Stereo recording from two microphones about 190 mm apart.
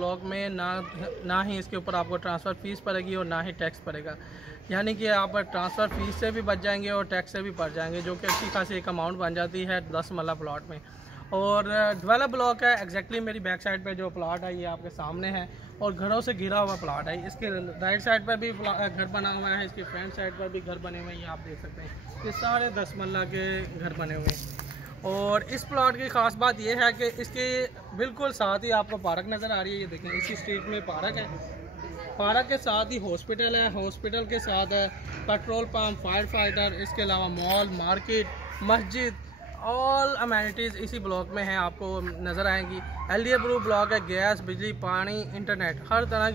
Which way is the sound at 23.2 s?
70° right (ahead or behind).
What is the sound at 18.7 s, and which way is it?
Speech, 40° left (ahead or behind).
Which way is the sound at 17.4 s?
15° right (ahead or behind).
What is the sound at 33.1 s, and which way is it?
Speech, 45° left (ahead or behind).